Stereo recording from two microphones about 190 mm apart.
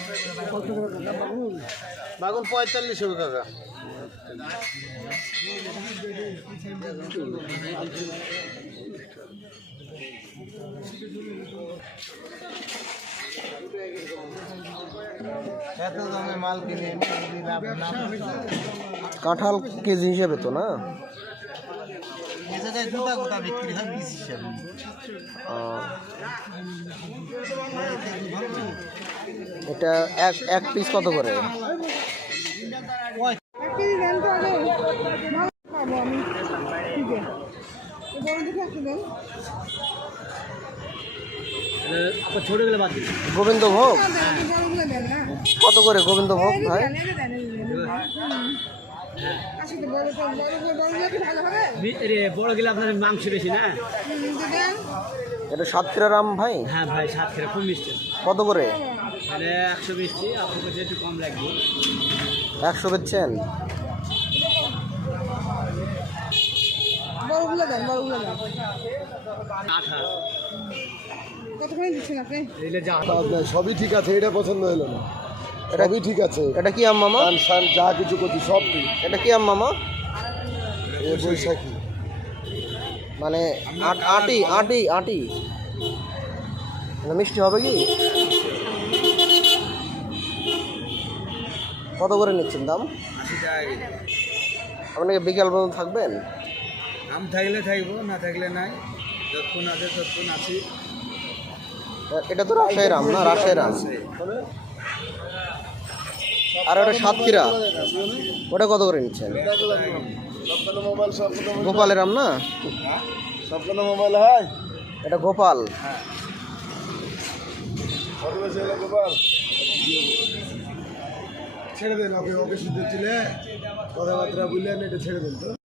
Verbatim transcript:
বাগুন পঁয়তাল্লিশ হবে কাকা। এত দামে মাল কিনে কাঁঠাল কেজি হিসেবে তো না, গোটা গোটা বিক্রি হয় পিস হিসাবে। এটা এক এক পিস কত করে? গোবিন্দভোগ কত করে? গোবিন্দভোগ ভাই বড় গেলে আপনার মাংস বেশি না। এটা সাতক্ষীরা রাম ভাই? হ্যাঁ ভাই সাতক্ষীরা, খুব মিষ্টি। কত করে? একশো বেশি, আপনার কাছে একটু কম লাগবে। একশো বেচছেন? বড়গুলো দেন, বড়গুলো দেন। আঠা কত করে দিচ্ছেন আপনি? সবই ঠিক আছে, এটা পছন্দ হলো না। এটা কি ঠিক আছে? এটা কি আম মামা? যা কিছু করছি সব ঠিক। এটা কি আম মামা? বৈশাখী মানে আটি আটি আটি মিষ্টি হবে কি? কত করে নিচ্ছেন দাম? আপনি বিকাল পর্যন্ত থাকবেন? আম থাকলে থাকবো, না থাকলে নাই। যতক্ষণ আছে ততক্ষণ আছি। এটা তো রাজশাহীর আম না? রাজশাহীর আম। আর ওটা সাতক্ষীরা, ওটা কত করে নিচ্ছেন? গোপালের আম না? সবগুলো মোবাইল হয়। এটা গোপাল। গোপাল ছেড়ে দেন, ওকে ওকে শুধু ছিলে কথাবার্তা বললেন, এটা ছেড়ে দেন তো।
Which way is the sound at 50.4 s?
60° right (ahead or behind).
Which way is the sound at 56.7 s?
60° right (ahead or behind).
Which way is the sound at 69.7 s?
60° right (ahead or behind).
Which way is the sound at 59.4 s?
65° right (ahead or behind).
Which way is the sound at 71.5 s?
45° right (ahead or behind).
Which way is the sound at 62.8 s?
10° right (ahead or behind).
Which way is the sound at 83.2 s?
Centre (ahead or behind).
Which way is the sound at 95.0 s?
5° right (ahead or behind).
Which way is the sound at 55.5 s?
15° right (ahead or behind).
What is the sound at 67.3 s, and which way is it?
Speech, 30° right (ahead or behind).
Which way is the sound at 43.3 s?
10° right (ahead or behind).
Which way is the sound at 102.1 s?
5° right (ahead or behind).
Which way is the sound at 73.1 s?
30° right (ahead or behind).